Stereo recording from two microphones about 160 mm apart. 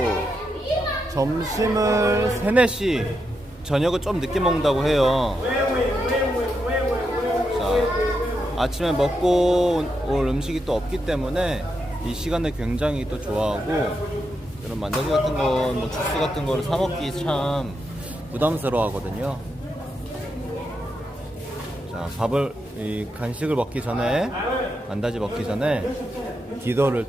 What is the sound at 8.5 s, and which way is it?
A man's voice, centre (ahead or behind).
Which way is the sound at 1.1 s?
20° right (ahead or behind).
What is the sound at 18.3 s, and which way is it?
Speech, 10° right (ahead or behind).